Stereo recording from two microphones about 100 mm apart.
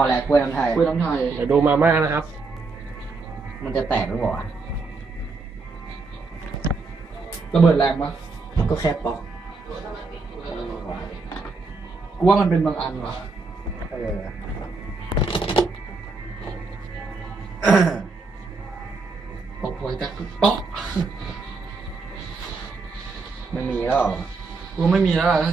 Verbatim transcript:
อะไรกล้วยน้ำไทยกล้วยน้ำไทยเดี๋ยวดูมาม่านะครับมันจะแตกหรือเปล่าระเบิดแรงปะก็แค่ปอกกูว่ามันเป็นบางอันวะเออปอกหัวจักปอกไม่มีแล้วกูไม่มีแล้ว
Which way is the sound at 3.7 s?
15° left (ahead or behind).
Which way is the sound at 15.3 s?
55° left (ahead or behind).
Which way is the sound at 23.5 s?
20° left (ahead or behind).